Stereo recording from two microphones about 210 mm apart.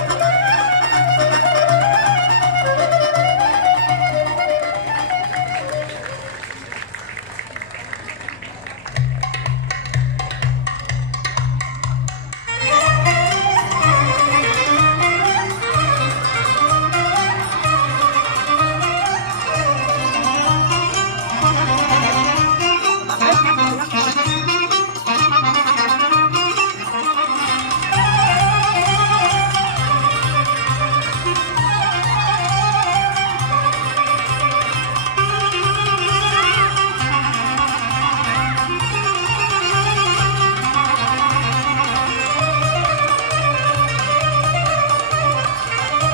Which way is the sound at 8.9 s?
55° left (ahead or behind).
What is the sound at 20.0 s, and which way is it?
Music, 35° left (ahead or behind).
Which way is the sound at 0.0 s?
65° left (ahead or behind).